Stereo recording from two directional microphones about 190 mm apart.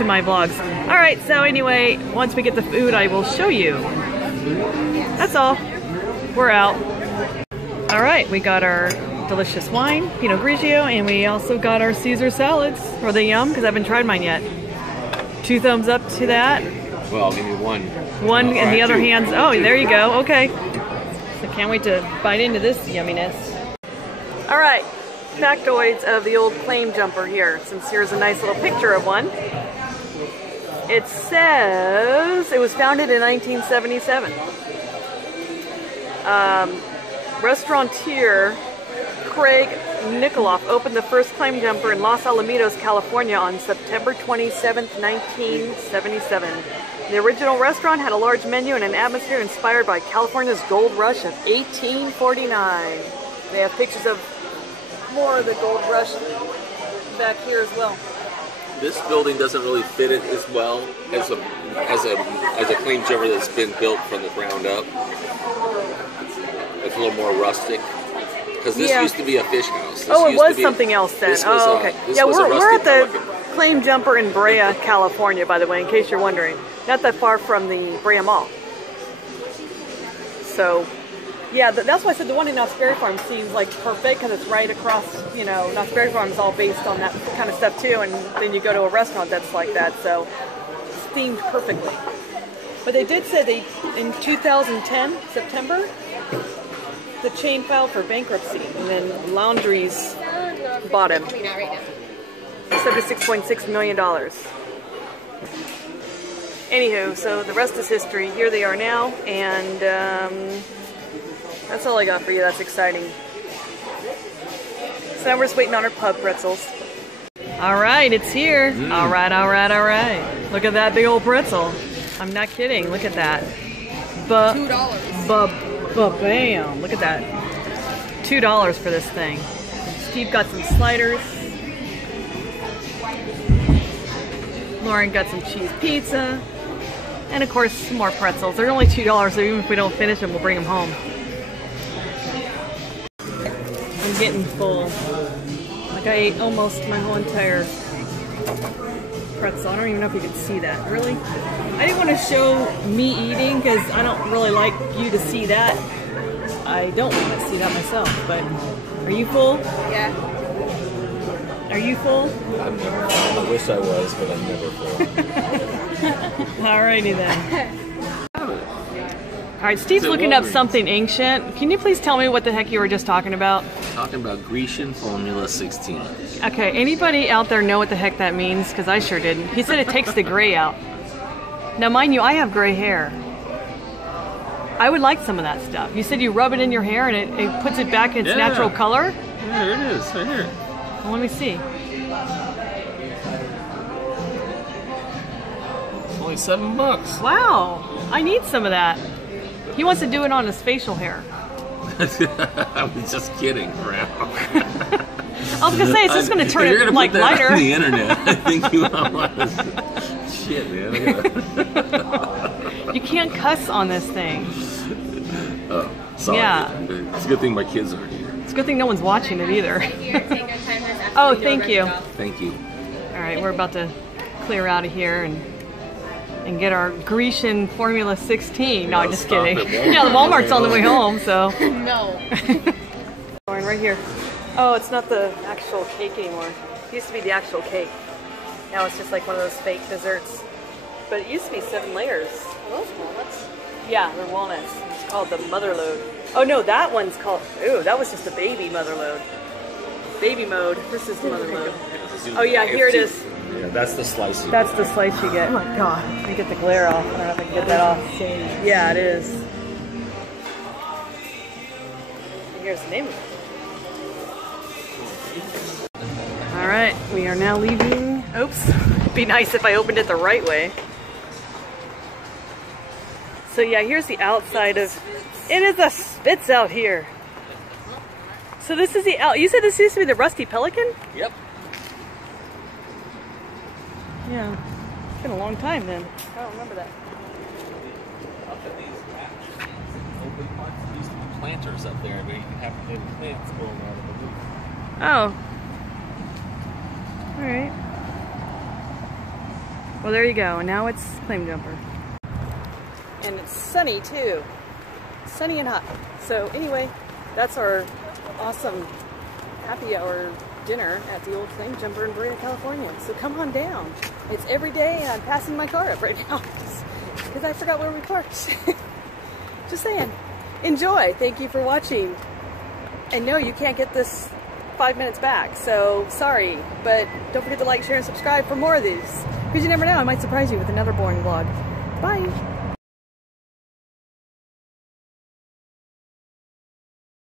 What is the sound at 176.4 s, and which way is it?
Speech, 5° left (ahead or behind).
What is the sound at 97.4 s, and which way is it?
A woman's voice, 35° right (ahead or behind).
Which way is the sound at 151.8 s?
45° left (ahead or behind).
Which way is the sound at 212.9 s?
Centre (ahead or behind).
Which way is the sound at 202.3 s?
5° left (ahead or behind).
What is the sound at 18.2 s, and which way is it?
Speech, 5° right (ahead or behind).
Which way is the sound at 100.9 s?
20° right (ahead or behind).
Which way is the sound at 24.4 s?
10° right (ahead or behind).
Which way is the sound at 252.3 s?
5° right (ahead or behind).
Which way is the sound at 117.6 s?
Centre (ahead or behind).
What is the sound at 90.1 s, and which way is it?
Speech, 20° right (ahead or behind).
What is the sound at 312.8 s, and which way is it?
Speech, 20° left (ahead or behind).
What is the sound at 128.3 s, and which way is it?
Speech, 10° right (ahead or behind).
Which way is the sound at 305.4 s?
20° left (ahead or behind).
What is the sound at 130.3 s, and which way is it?
Speech, 5° left (ahead or behind).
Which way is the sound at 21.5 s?
5° right (ahead or behind).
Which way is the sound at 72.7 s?
15° right (ahead or behind).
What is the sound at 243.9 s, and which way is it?
Speech, 5° right (ahead or behind).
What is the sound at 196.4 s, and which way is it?
Speech, 35° right (ahead or behind).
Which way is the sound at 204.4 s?
5° left (ahead or behind).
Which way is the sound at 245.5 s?
5° right (ahead or behind).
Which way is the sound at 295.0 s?
5° right (ahead or behind).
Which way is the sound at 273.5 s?
Centre (ahead or behind).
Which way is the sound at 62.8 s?
5° left (ahead or behind).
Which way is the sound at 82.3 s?
25° right (ahead or behind).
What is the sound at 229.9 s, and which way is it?
Speech, 5° right (ahead or behind).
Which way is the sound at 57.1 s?
25° right (ahead or behind).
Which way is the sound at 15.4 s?
5° right (ahead or behind).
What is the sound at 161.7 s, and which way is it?
Music, 50° left (ahead or behind).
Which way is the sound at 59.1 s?
10° right (ahead or behind).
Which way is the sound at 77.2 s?
15° right (ahead or behind).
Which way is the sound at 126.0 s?
Centre (ahead or behind).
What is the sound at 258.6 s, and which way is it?
Speech, 90° right.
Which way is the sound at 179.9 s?
Centre (ahead or behind).